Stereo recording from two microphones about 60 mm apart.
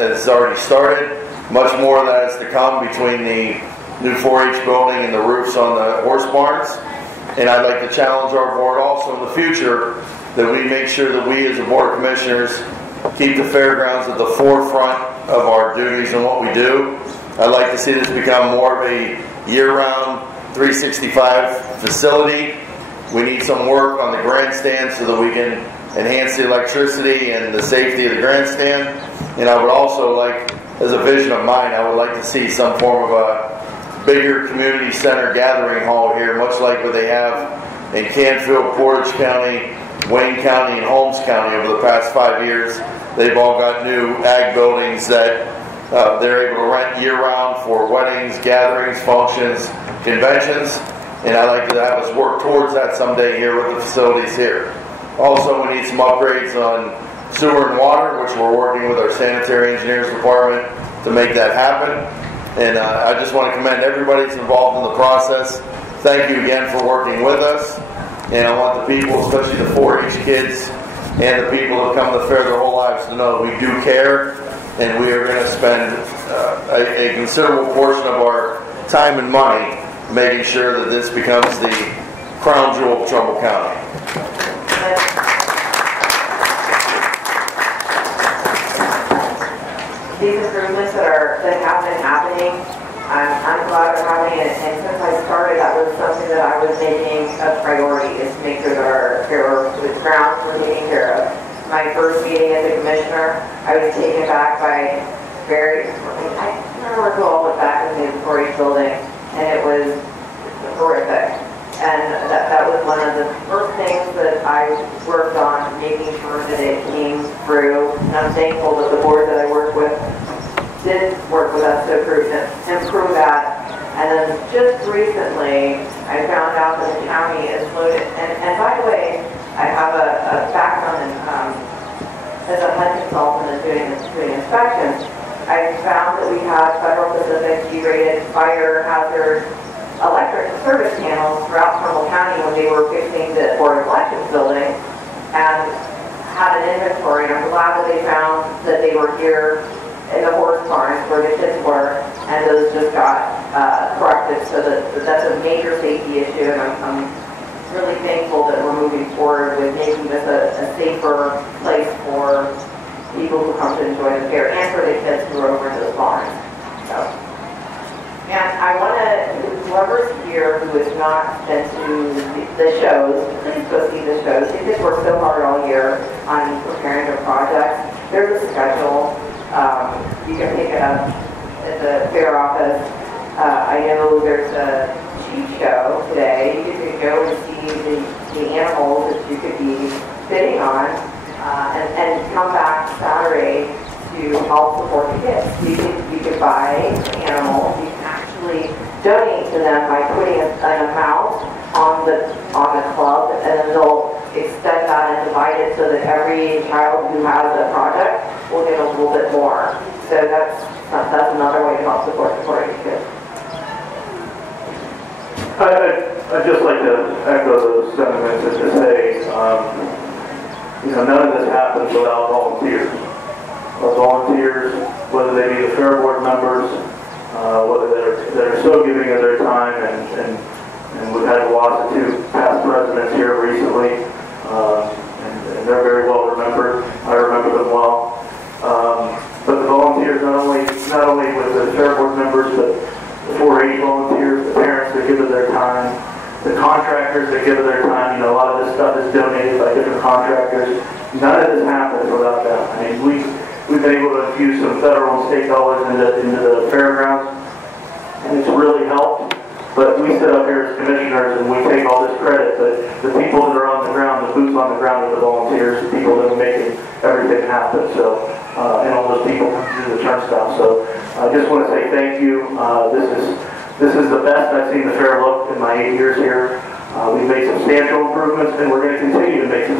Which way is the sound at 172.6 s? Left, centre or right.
Right.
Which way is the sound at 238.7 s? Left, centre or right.
Left.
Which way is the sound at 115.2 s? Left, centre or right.
Centre.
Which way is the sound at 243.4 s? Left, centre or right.
Centre.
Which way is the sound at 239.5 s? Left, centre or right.
Centre.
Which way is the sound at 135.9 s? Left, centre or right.
Centre.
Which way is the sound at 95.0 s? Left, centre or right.
Centre.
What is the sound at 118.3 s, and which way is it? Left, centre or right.
Speech, left.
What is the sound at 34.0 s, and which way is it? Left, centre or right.
Speech, right.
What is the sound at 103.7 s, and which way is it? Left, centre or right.
A man's voice, centre.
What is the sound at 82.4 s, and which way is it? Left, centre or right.
Speech, right.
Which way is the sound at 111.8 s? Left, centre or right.
Centre.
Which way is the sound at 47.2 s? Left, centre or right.
Right.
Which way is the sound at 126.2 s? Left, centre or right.
Centre.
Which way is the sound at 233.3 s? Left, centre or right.
Centre.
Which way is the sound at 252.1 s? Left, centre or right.
Left.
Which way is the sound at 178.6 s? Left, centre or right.
Left.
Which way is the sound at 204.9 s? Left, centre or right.
Centre.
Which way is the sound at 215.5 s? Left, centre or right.
Centre.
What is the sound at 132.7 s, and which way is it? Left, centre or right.
Speech, centre.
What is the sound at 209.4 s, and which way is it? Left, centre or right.
A man's voice, centre.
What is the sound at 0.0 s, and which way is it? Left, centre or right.
A man's voice, right.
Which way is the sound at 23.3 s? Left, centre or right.
Right.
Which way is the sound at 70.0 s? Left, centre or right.
Right.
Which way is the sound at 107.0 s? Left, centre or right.
Centre.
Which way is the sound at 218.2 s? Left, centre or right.
Left.